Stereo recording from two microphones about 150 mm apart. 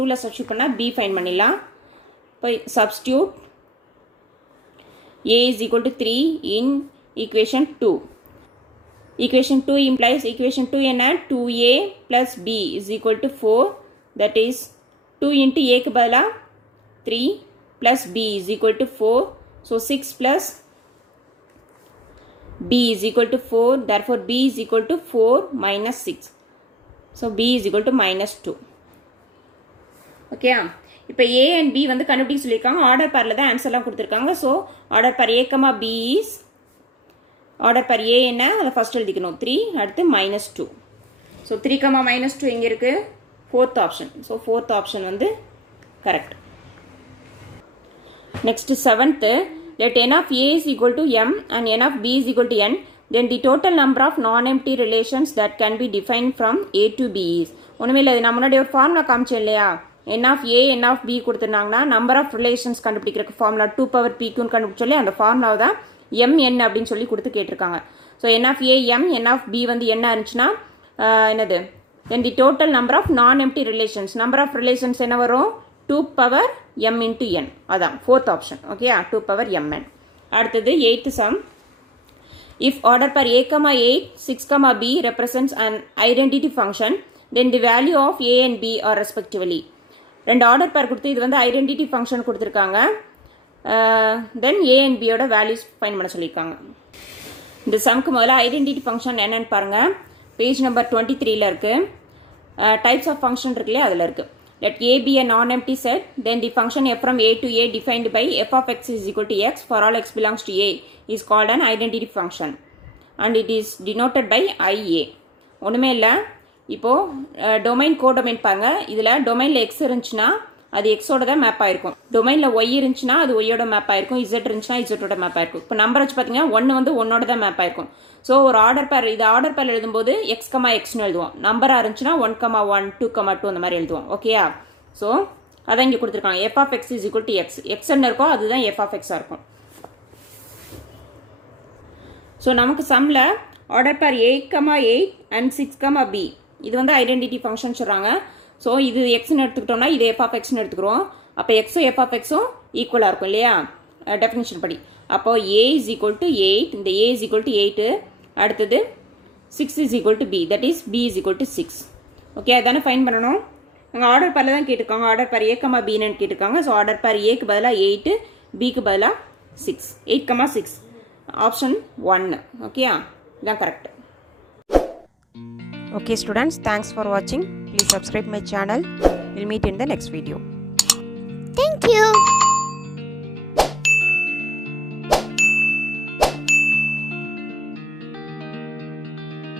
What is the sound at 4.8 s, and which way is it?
Speech, 40° right (ahead or behind).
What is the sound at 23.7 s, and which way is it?
A woman's voice, 40° right (ahead or behind).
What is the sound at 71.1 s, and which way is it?
A woman's voice, 30° right (ahead or behind).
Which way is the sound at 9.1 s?
45° right (ahead or behind).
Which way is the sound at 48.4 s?
40° right (ahead or behind).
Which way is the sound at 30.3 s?
65° right (ahead or behind).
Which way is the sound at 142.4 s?
40° right (ahead or behind).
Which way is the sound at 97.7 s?
35° right (ahead or behind).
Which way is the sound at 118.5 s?
35° right (ahead or behind).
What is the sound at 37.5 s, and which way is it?
A woman's voice, 45° right (ahead or behind).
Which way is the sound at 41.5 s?
60° right (ahead or behind).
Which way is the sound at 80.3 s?
40° right (ahead or behind).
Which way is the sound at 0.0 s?
40° right (ahead or behind).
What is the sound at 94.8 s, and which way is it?
A woman's voice, 30° right (ahead or behind).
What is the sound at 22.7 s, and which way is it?
A woman's voice, 40° right (ahead or behind).